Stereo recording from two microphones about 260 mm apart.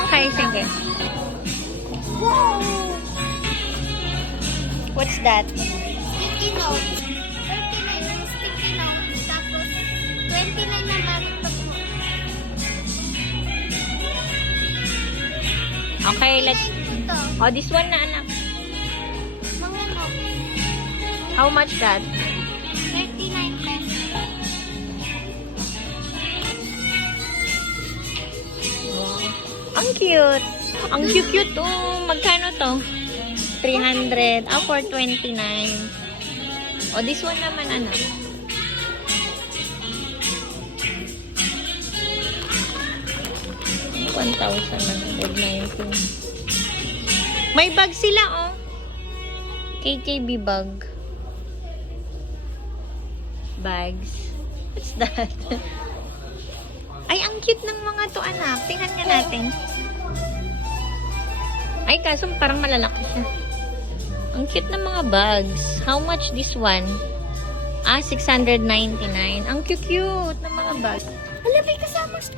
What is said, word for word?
Hi, finger. Wow! What's that? Sticky notes. thirty-nine ng sticky notes. Tapos, twenty-nine naman ito po. Okay, let's... Oh, this one na, anak. Mga notes. How much that? thirty-nine pesos. Wow. Ang cute. Ang cute-cute oh. Magkano to? three hundred. Ah, for twenty-nine. Oh, this one naman, ano? one thousand one hundred nineteen. May bag sila, oh. K K B bag. Bags. What's that? Ay, ang cute ng mga to, anak. Tingnan nga natin. Ay, kaso parang malalaki siya. Ang cute ng mga bags. How much this one? Ah, six hundred ninety-nine. Ang cute-cute ng mga bags. Alam, may kasama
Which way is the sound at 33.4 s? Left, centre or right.
Centre.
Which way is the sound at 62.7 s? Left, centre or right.
Centre.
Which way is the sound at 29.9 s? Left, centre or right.
Centre.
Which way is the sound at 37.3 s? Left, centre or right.
Centre.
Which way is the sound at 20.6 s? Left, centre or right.
Centre.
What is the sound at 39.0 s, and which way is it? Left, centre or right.
Music, centre.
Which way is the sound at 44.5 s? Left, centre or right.
Centre.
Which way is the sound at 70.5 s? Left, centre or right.
Centre.